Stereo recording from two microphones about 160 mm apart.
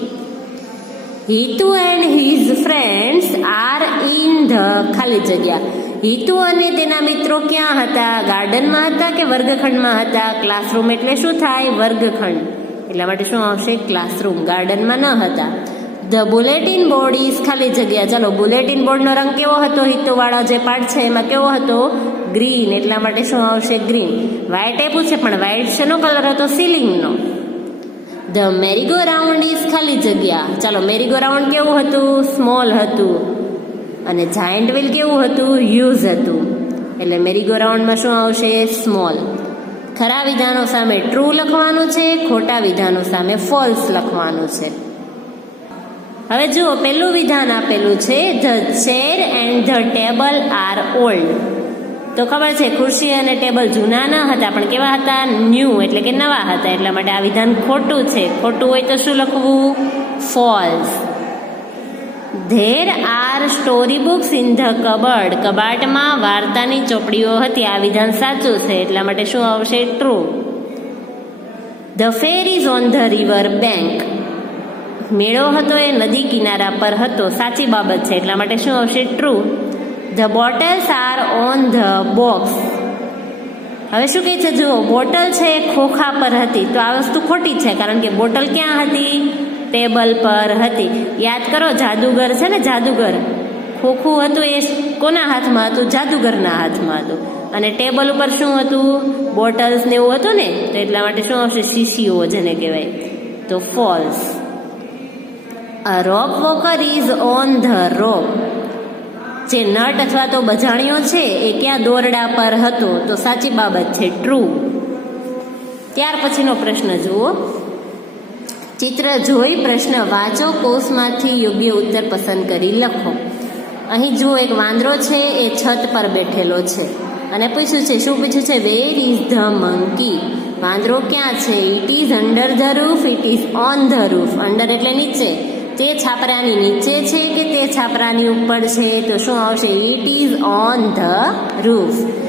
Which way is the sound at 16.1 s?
20° left (ahead or behind).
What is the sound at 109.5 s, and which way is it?
A woman's voice, 15° left (ahead or behind).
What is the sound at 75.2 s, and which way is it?
A woman's voice, 15° left (ahead or behind).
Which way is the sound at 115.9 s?
20° left (ahead or behind).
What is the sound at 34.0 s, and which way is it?
A woman's voice, 20° left (ahead or behind).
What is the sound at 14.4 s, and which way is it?
Music, 20° left (ahead or behind).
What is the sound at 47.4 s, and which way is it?
A woman's voice, 15° left (ahead or behind).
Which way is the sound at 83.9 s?
15° left (ahead or behind).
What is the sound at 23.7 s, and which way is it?
A woman's voice, 20° left (ahead or behind).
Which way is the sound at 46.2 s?
15° left (ahead or behind).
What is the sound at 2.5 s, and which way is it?
A woman's voice, 20° left (ahead or behind).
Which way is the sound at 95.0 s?
10° left (ahead or behind).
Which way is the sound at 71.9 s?
15° left (ahead or behind).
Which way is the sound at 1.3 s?
20° left (ahead or behind).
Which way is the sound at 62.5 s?
15° left (ahead or behind).